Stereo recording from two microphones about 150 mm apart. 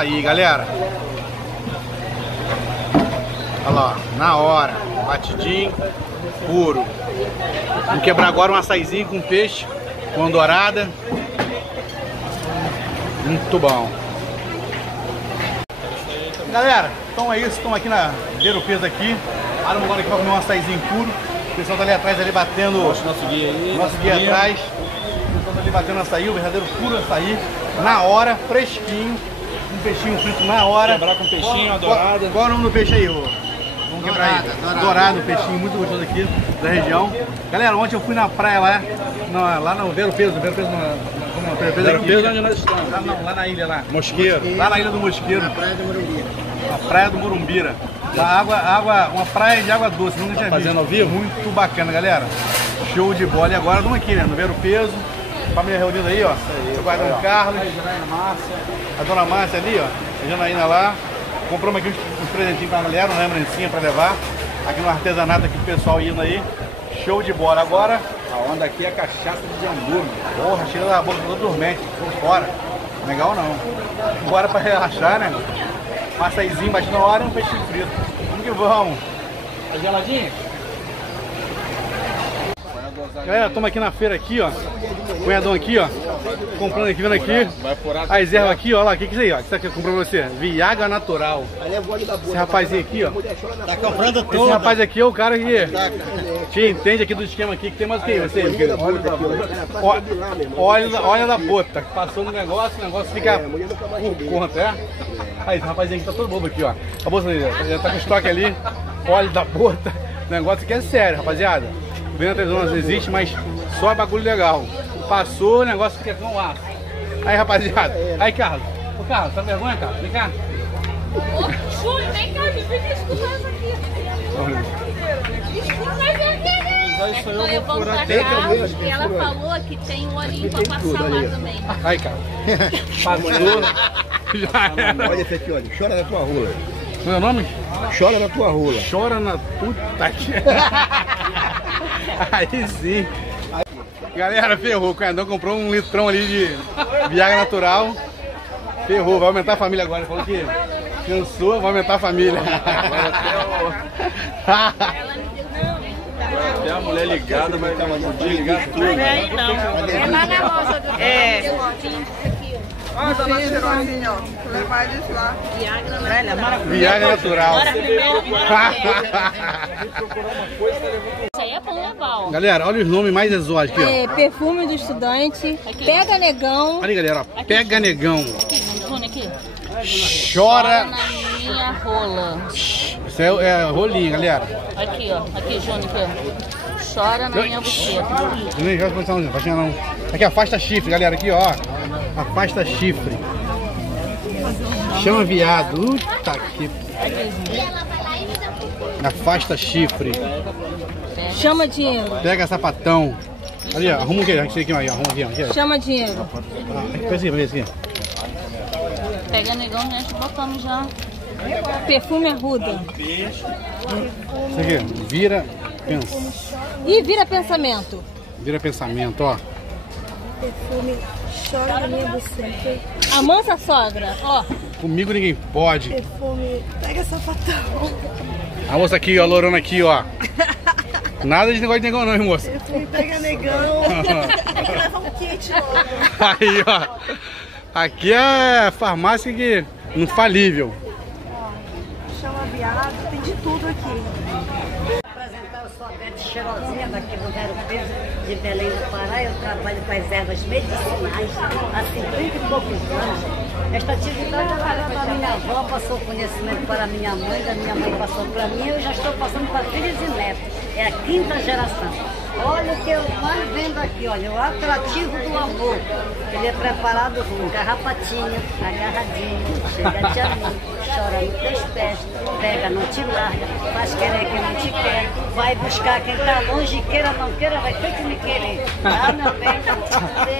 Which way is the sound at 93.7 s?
45° right (ahead or behind).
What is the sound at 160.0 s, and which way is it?
Speech, 30° right (ahead or behind).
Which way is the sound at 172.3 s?
Centre (ahead or behind).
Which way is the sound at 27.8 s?
Centre (ahead or behind).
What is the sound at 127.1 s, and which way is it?
Speech, 40° right (ahead or behind).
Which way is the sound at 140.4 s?
30° right (ahead or behind).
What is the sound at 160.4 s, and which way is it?
Speech, 45° right (ahead or behind).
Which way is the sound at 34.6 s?
20° right (ahead or behind).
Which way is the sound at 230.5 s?
60° right (ahead or behind).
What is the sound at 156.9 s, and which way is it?
Speech, 5° right (ahead or behind).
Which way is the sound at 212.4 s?
35° left (ahead or behind).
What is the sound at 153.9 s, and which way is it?
Speech, 10° left (ahead or behind).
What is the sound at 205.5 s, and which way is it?
Speech, 25° left (ahead or behind).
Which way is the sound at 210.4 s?
30° right (ahead or behind).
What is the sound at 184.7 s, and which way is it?
Speech, 35° right (ahead or behind).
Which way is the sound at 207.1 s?
10° left (ahead or behind).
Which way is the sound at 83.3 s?
5° left (ahead or behind).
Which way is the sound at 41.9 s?
85° left.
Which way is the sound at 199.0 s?
Centre (ahead or behind).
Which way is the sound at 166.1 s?
15° right (ahead or behind).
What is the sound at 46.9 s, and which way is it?
Speech, centre (ahead or behind).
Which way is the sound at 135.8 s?
55° left (ahead or behind).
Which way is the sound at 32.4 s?
Centre (ahead or behind).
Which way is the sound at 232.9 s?
65° right (ahead or behind).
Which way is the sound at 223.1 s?
40° left (ahead or behind).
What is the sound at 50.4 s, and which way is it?
Speech, 70° left (ahead or behind).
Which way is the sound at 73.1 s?
Centre (ahead or behind).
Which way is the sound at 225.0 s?
5° left (ahead or behind).